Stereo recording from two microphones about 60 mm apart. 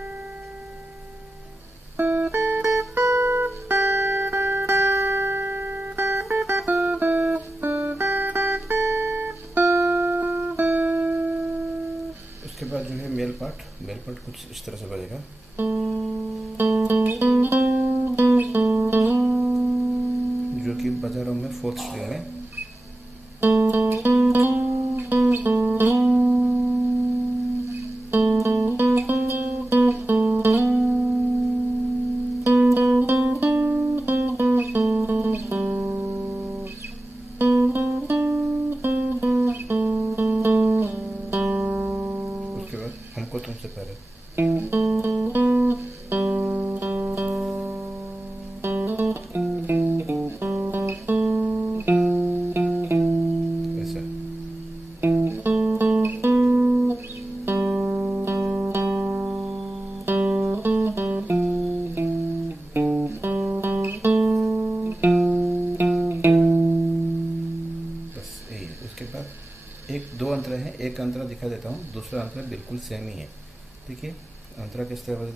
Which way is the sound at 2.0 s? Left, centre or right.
Right.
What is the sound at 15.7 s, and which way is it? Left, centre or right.
Music, centre.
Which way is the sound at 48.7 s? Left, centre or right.
Right.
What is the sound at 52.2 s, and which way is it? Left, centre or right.
Music, right.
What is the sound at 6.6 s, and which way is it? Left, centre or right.
Music, right.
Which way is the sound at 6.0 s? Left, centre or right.
Right.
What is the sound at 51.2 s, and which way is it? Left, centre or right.
Music, centre.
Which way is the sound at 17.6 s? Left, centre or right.
Right.